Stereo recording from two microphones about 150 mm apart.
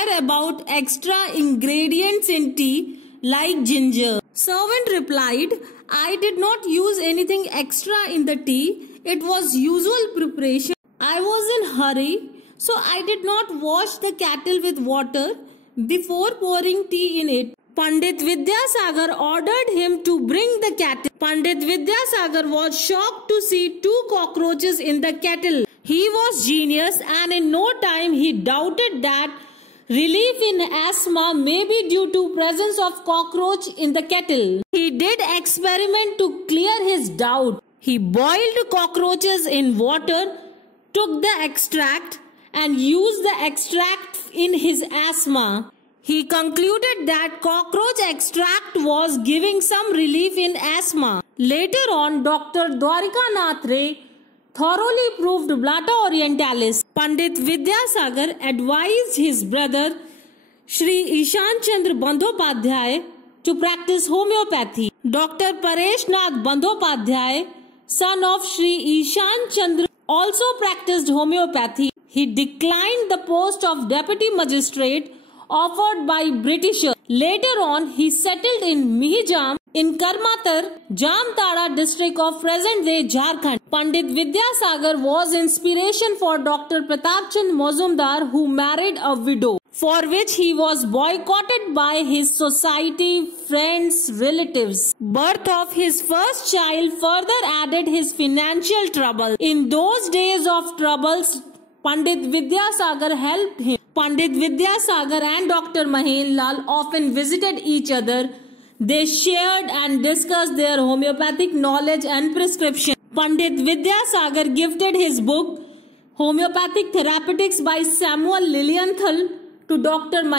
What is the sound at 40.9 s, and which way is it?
A woman's voice, 50° left (ahead or behind).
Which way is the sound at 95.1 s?
60° left (ahead or behind).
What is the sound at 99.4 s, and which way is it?
A woman's voice, 40° left (ahead or behind).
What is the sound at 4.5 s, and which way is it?
A woman's voice, 80° left.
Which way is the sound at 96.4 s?
45° left (ahead or behind).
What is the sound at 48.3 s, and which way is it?
Speech, 75° left (ahead or behind).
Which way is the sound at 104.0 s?
45° left (ahead or behind).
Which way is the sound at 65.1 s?
60° left (ahead or behind).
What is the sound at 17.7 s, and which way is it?
A woman's voice, 75° left (ahead or behind).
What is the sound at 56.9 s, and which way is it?
A woman's voice, 70° left (ahead or behind).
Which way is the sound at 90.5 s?
35° left (ahead or behind).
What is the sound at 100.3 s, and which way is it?
A woman's voice, 30° left (ahead or behind).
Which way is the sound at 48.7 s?
50° left (ahead or behind).